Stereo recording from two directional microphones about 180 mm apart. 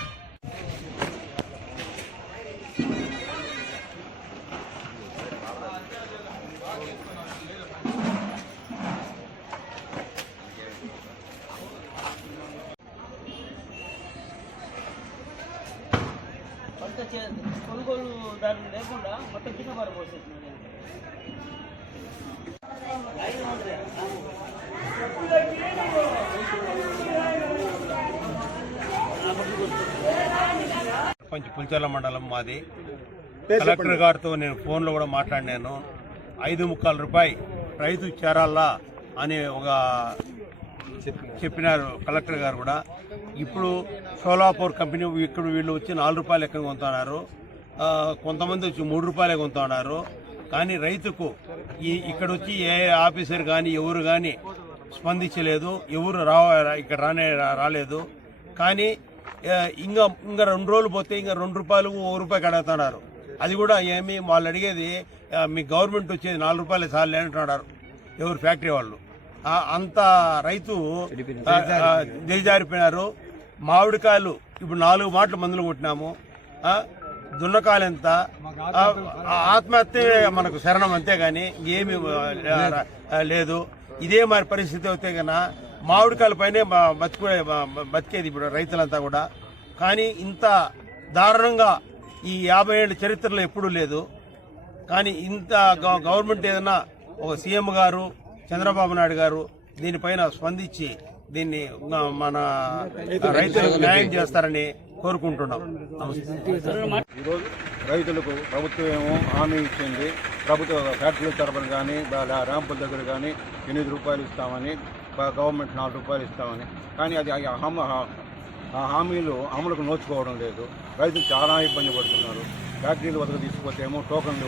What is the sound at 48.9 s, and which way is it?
A man's voice, 20° left (ahead or behind).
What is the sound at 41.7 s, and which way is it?
A man's voice, 15° left (ahead or behind).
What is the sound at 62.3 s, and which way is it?
A man's voice, 20° left (ahead or behind).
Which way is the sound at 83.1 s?
15° left (ahead or behind).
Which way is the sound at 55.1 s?
20° left (ahead or behind).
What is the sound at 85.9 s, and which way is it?
A man's voice, 15° left (ahead or behind).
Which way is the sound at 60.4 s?
20° left (ahead or behind).